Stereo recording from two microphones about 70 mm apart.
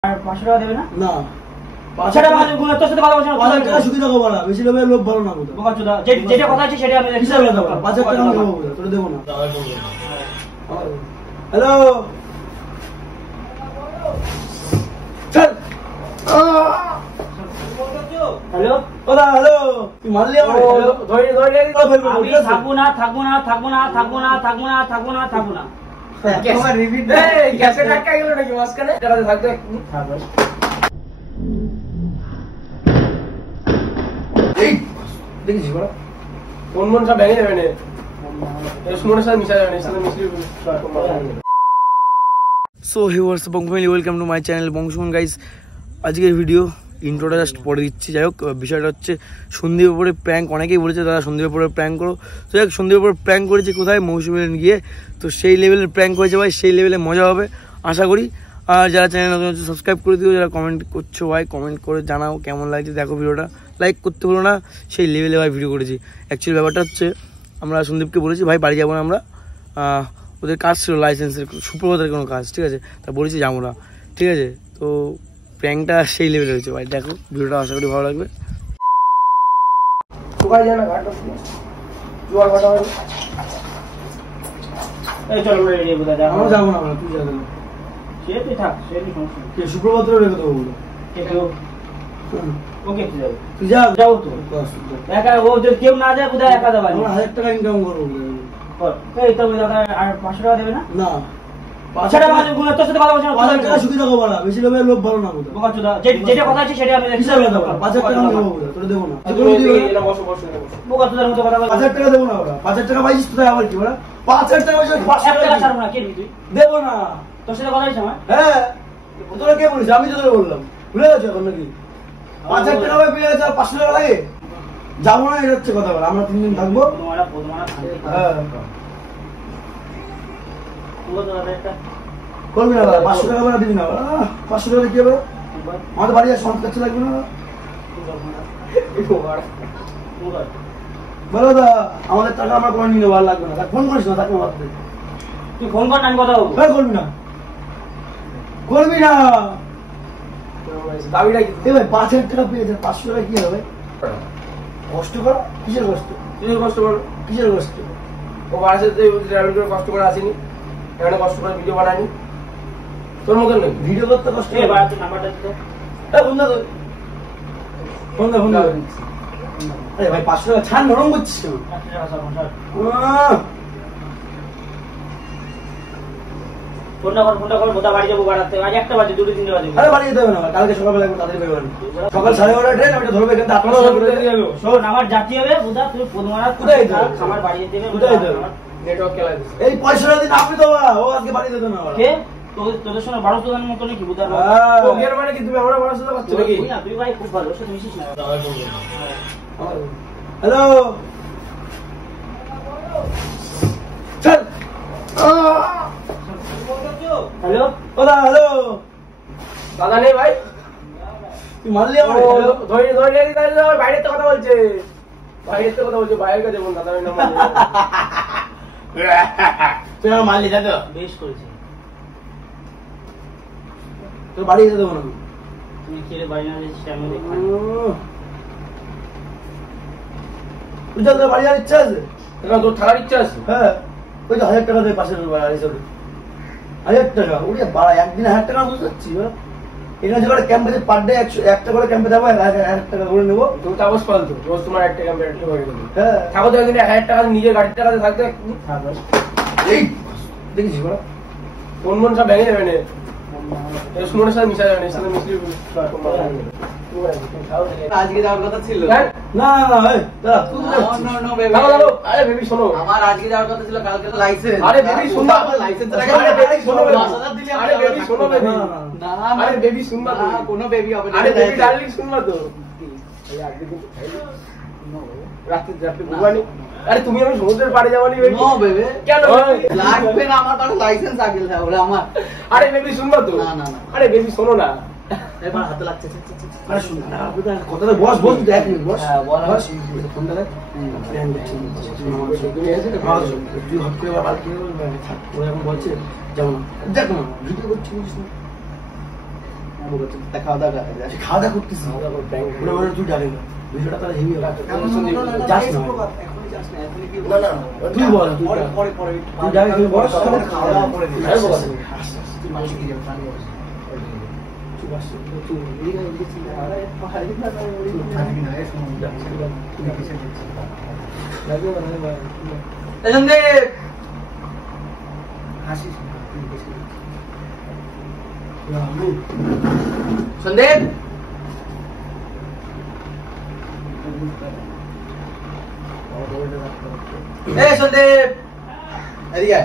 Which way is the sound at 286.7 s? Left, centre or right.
Centre.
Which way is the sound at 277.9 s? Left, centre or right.
Centre.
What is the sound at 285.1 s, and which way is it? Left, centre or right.
A man's voice, left.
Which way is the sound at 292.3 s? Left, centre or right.
Centre.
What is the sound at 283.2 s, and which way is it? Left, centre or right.
Speech, centre.